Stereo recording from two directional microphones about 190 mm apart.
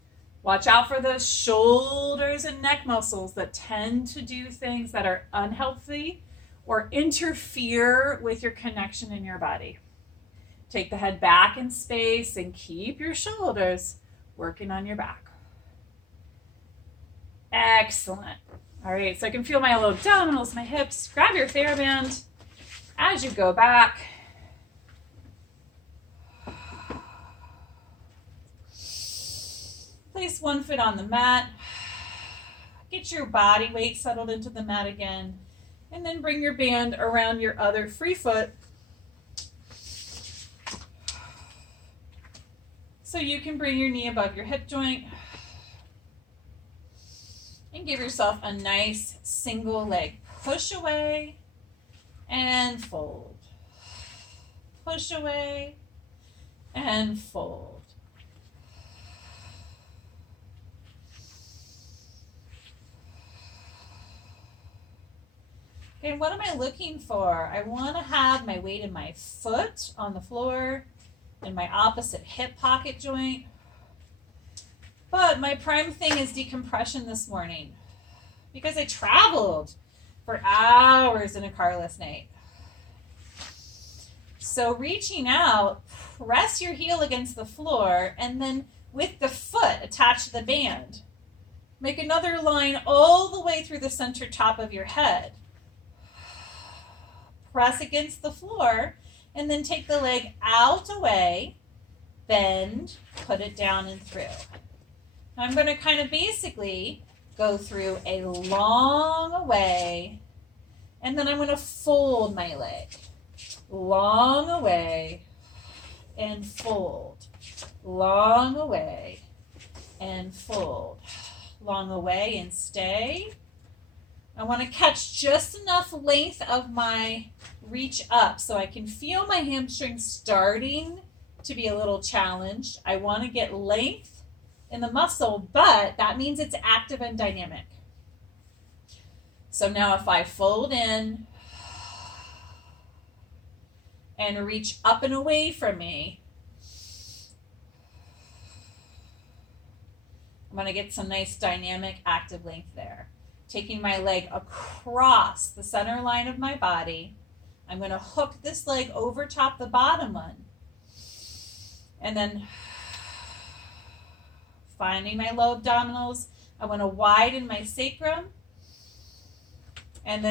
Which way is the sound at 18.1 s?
10° left (ahead or behind).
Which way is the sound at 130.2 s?
20° left (ahead or behind).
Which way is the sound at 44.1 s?
25° left (ahead or behind).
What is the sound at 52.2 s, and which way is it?
A woman's voice, 25° left (ahead or behind).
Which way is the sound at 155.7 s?
25° left (ahead or behind).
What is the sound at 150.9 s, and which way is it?
A woman's voice, 25° left (ahead or behind).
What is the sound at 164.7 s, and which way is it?
A woman's voice, 25° left (ahead or behind).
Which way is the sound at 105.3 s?
25° left (ahead or behind).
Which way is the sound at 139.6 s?
25° left (ahead or behind).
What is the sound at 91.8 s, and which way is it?
A woman's voice, 20° left (ahead or behind).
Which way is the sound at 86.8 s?
25° left (ahead or behind).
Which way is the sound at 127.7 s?
20° left (ahead or behind).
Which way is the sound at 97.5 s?
25° left (ahead or behind).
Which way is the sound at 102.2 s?
20° left (ahead or behind).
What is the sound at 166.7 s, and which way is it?
A woman's voice, 25° left (ahead or behind).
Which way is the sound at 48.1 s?
25° left (ahead or behind).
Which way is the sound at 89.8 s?
25° left (ahead or behind).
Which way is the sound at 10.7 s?
15° left (ahead or behind).